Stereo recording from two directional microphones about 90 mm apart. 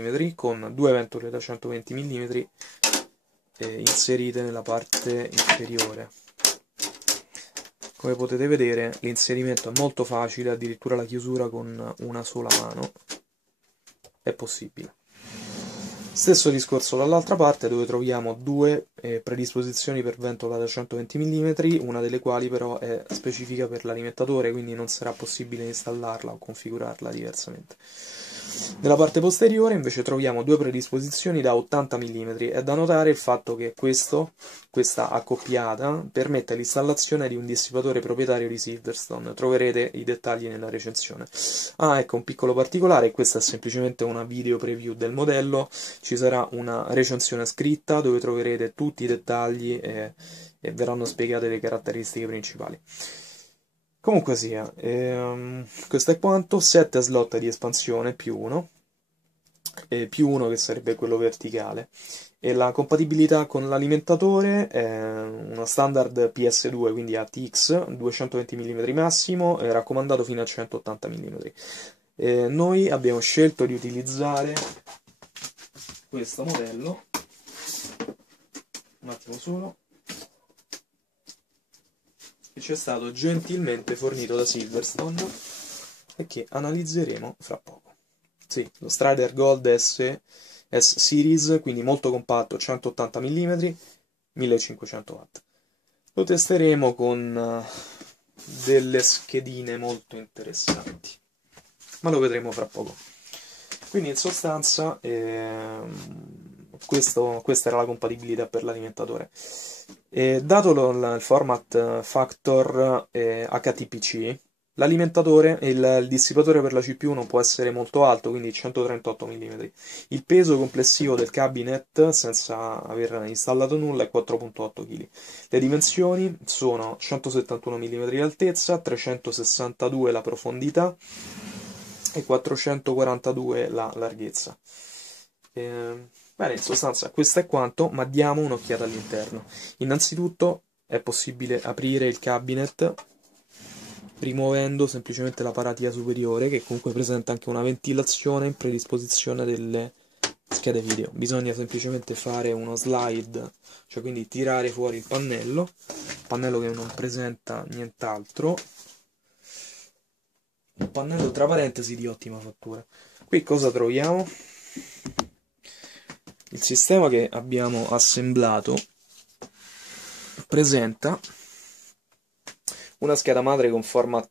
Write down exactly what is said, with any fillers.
con due ventole da centoventi millimetri eh, inserite nella parte inferiore. Come potete vedere l'inserimento è molto facile, addirittura la chiusura con una sola mano è possibile. Stesso discorso dall'altra parte, dove troviamo due eh, predisposizioni per ventola da centoventi millimetri, una delle quali però è specifica per l'alimentatore, quindi non sarà possibile installarla o configurarla diversamente. Nella parte posteriore invece troviamo due predisposizioni da ottanta millimetri. È da notare il fatto che questo, questa accoppiata permette l'installazione di un dissipatore proprietario di Silverstone. Troverete i dettagli nella recensione. Ah, ecco un piccolo particolare, questa è semplicemente una video preview del modello. Ci sarà una recensione scritta dove troverete tutti i dettagli e, e verranno spiegate le caratteristiche principali. Comunque sia, ehm, questo è quanto. Sette slot di espansione più uno, e più uno che sarebbe quello verticale, e la compatibilità con l'alimentatore è uno standard P S due, quindi A T X, duecentoventi millimetri massimo, è raccomandato fino a centottanta millimetri. E noi abbiamo scelto di utilizzare questo modello, un attimo solo, che ci è stato gentilmente fornito da Silverstone e che analizzeremo fra poco. Sì, lo Strider Gold S S-Series, quindi molto compatto, centottanta millimetri, millecinquecento watt. Lo testeremo con delle schedine molto interessanti, ma lo vedremo fra poco. Quindi in sostanza ehm, questo, questa era la compatibilità per l'alimentatore. E dato lo, il format Factor eh, H T P C, l'alimentatore, il, il dissipatore per la C P U non può essere molto alto, quindi centotrentotto millimetri. Il peso complessivo del cabinet, senza aver installato nulla, è quattro virgola otto chili. Le dimensioni sono centosettantuno millimetri di altezza, trecentosessantadue la profondità e quattrocentoquarantadue la larghezza. Eh, Bene, in sostanza questo è quanto, ma diamo un'occhiata all'interno. Innanzitutto è possibile aprire il cabinet rimuovendo semplicemente la paratia superiore, che comunque presenta anche una ventilazione in predisposizione delle schede video. Bisogna semplicemente fare uno slide, cioè quindi tirare fuori il pannello, pannello che non presenta nient'altro, un pannello tra parentesi di ottima fattura. Qui cosa troviamo? Il sistema che abbiamo assemblato presenta una scheda madre con format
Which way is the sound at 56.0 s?
45° right (ahead or behind).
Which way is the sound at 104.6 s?
30° right (ahead or behind).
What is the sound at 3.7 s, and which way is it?
Speech, 45° right (ahead or behind).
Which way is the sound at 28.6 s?
50° right (ahead or behind).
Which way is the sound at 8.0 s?
20° right (ahead or behind).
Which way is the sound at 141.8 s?
50° right (ahead or behind).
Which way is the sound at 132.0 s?
30° right (ahead or behind).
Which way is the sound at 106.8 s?
30° right (ahead or behind).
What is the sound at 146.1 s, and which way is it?
Speech, 60° right (ahead or behind).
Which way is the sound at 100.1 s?
90° left.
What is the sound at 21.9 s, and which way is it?
Speech, 40° right (ahead or behind).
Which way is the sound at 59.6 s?
50° right (ahead or behind).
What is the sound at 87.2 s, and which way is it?
Speech, 35° left (ahead or behind).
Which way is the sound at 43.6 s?
50° right (ahead or behind).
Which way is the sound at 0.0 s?
35° right (ahead or behind).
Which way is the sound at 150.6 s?
65° right (ahead or behind).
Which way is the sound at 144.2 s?
65° right (ahead or behind).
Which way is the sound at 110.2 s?
30° right (ahead or behind).